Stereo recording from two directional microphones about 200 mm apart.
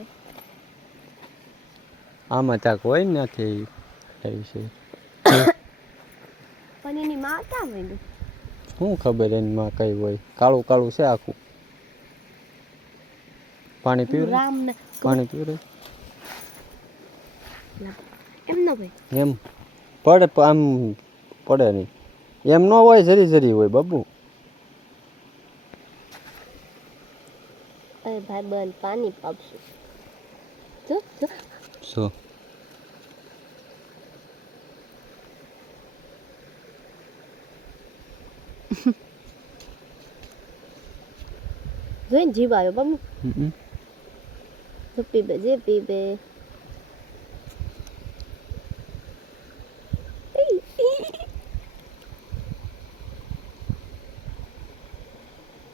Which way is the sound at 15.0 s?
15° right (ahead or behind).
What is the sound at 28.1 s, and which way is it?
Speech, 30° right (ahead or behind).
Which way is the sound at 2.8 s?
15° left (ahead or behind).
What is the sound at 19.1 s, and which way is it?
Speech, 25° right (ahead or behind).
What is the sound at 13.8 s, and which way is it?
Speech, 10° right (ahead or behind).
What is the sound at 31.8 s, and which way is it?
Speech, 30° right (ahead or behind).